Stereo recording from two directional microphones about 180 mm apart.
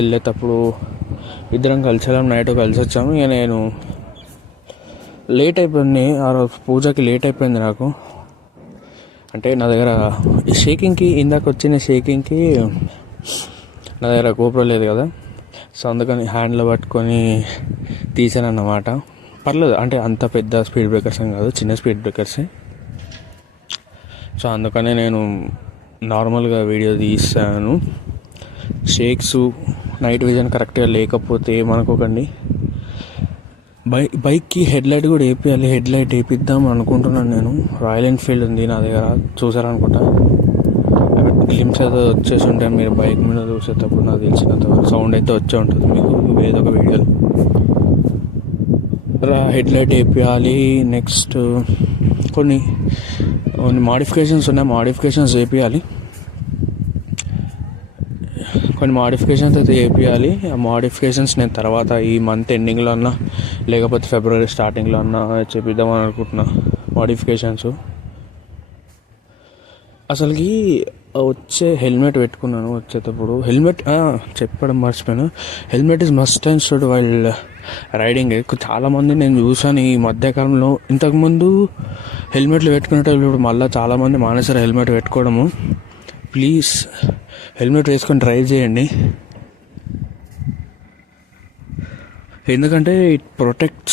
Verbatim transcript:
వెళ్ళేటప్పుడు ఇద్దరం కలిసి వెళ్ళాం, నైట్ కలిసి వచ్చాము. ఇక నేను లేట్ అయిపోయింది ఆ రోజు పూజకి, లేట్ అయిపోయింది నాకు. అంటే నా దగ్గర షేకింగ్కి ఇందాక వచ్చిన షేకింగ్కి నా దగ్గర గోప్రో లేదు కదా, సో అందుకని హ్యాండ్లో పట్టుకొని తీసాను అన్నమాట. పర్లేదు, అంటే అంత పెద్ద స్పీడ్ బ్రేకర్స్ ఏం కాదు, చిన్న స్పీడ్ బ్రేకర్సే. సో అందుకనే నేను నార్మల్గా వీడియో తీస్తాను. షేక్స్ నైట్ విజన్ కరెక్ట్గా లేకపోతే ఏమనుకోకండి. బై బైక్కి హెడ్ లైట్ కూడా వేపియాలి, హెడ్ లైట్ వేపిద్దాం అనుకుంటున్నాను నేను. రాయల్ ఎన్ఫీల్డ్ ఉంది నా దగ్గర, చూసారనుకుంటా. గ్లిమ్స్ అయితే వచ్చేసి ఉంటాయి మీరు బైక్ మీద చూసేటప్పుడు, నాకు తెలిసినంత సౌండ్ అయితే వచ్చే ఉంటుంది మీకు ఏదో ఒక వీడియోలో. Head light వేపియాలి. నెక్స్ట్ కొన్ని కొన్ని మాడిఫికేషన్స్ ఉన్నాయి, మాడిఫికేషన్స్ వేపియాలి. కొన్ని మాడిఫికేషన్స్ అయితే వేపియాలి. ఆ మాడిఫికేషన్స్ నేను తర్వాత ఈ మంత్ ఎండింగ్లో అన్నా లేకపోతే ఫిబ్రవరి స్టార్టింగ్లో అన్నా చేపిద్దామని అనుకుంటున్నా మాడిఫికేషన్స్. అసలుకి వచ్చే హెల్మెట్ పెట్టుకున్నాను వచ్చేటప్పుడు. హెల్మెట్ చెప్పడం మర్చిపోయాను, helmet is must and should while riding. చాలామంది నేను చూసాను ఈ మధ్యకాలంలో, ఇంతకుముందు హెల్మెట్లు పెట్టుకునేటప్పుడు ఇప్పుడు మళ్ళీ చాలామంది మానేసారు హెల్మెట్ పెట్టుకోవడము. ప్లీజ్ హెల్మెట్ వేసుకొని డ్రైవ్ చేయండి, ఎందుకంటే ఇట్ ప్రొటెక్ట్స్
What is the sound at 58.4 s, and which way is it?
Speech, 40° left (ahead or behind).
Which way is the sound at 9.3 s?
25° left (ahead or behind).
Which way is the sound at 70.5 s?
25° left (ahead or behind).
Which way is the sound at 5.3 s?
30° left (ahead or behind).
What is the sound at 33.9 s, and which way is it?
Speech, 40° left (ahead or behind).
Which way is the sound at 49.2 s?
40° left (ahead or behind).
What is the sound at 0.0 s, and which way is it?
Speech, 30° left (ahead or behind).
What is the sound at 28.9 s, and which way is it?
Speech, 35° left (ahead or behind).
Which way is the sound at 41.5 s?
30° left (ahead or behind).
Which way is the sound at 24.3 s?
35° left (ahead or behind).